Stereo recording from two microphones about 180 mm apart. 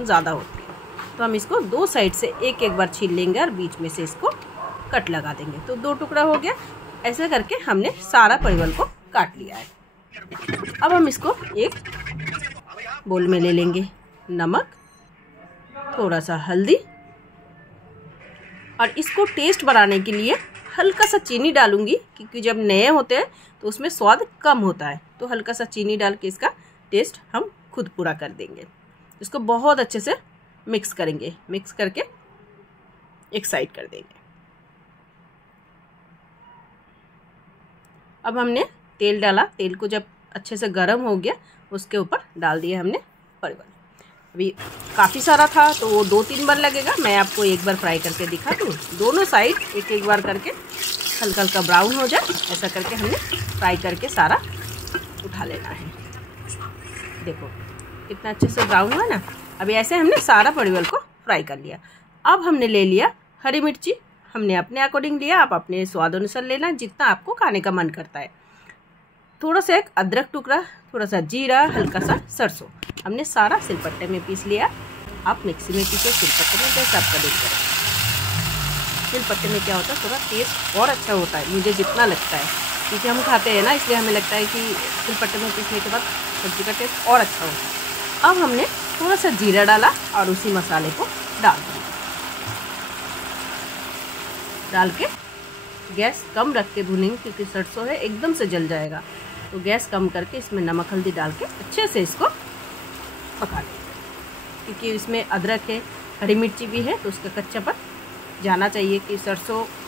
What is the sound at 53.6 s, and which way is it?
Speech, centre (ahead or behind).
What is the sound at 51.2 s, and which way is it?
Speech, 10° left (ahead or behind).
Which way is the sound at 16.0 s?
5° left (ahead or behind).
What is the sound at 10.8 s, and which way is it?
Speech, centre (ahead or behind).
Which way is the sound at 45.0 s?
Centre (ahead or behind).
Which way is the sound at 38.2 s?
Centre (ahead or behind).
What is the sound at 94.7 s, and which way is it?
Speech, 5° left (ahead or behind).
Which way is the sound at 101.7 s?
10° left (ahead or behind).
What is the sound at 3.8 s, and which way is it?
Speech, 10° right (ahead or behind).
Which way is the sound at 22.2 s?
Centre (ahead or behind).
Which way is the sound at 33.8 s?
10° left (ahead or behind).